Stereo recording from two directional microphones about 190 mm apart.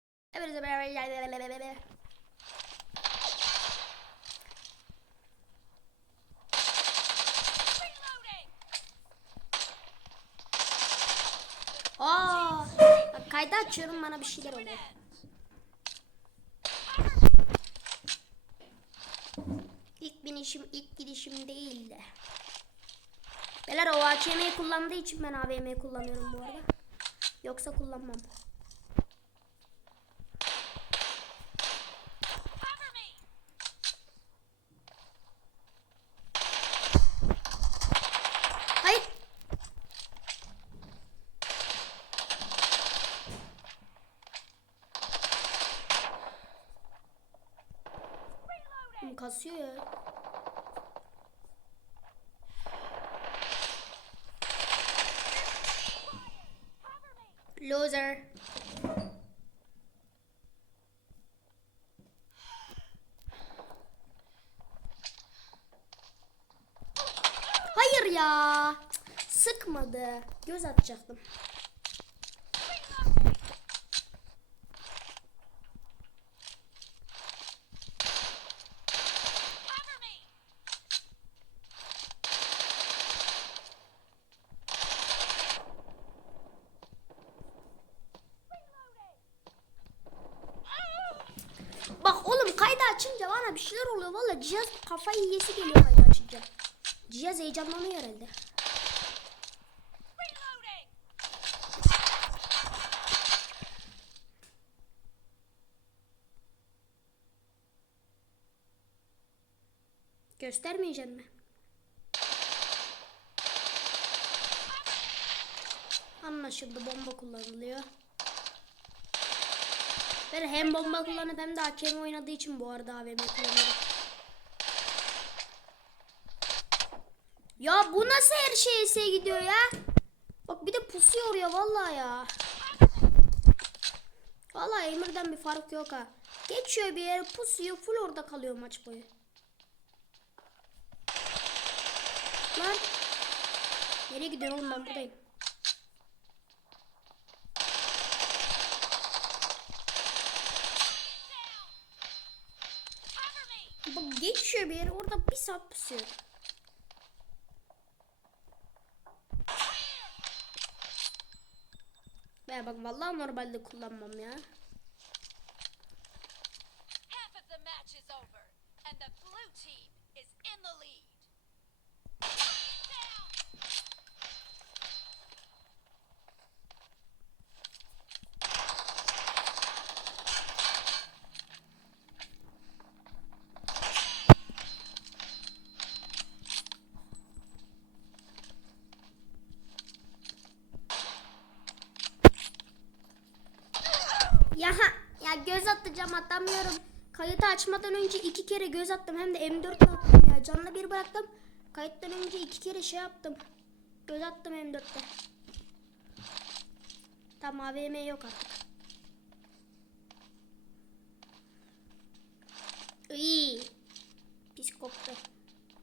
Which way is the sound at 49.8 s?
35° right (ahead or behind).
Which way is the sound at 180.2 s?
35° right (ahead or behind).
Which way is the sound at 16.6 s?
35° right (ahead or behind).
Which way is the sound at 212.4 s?
35° right (ahead or behind).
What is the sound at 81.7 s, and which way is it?
Machine gun, 35° right (ahead or behind).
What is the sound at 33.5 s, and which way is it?
Camera, 35° right (ahead or behind).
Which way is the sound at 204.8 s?
35° right (ahead or behind).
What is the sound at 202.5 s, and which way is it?
A child's voice, 5° right (ahead or behind).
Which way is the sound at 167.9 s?
35° right (ahead or behind).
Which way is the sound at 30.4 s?
35° right (ahead or behind).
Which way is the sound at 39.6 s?
35° right (ahead or behind).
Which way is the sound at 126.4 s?
35° right (ahead or behind).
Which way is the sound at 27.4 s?
Centre (ahead or behind).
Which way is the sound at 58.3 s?
35° right (ahead or behind).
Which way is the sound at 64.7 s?
35° right (ahead or behind).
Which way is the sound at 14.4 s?
35° right (ahead or behind).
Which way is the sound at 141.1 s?
35° right (ahead or behind).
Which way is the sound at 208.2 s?
35° right (ahead or behind).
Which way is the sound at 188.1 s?
35° right (ahead or behind).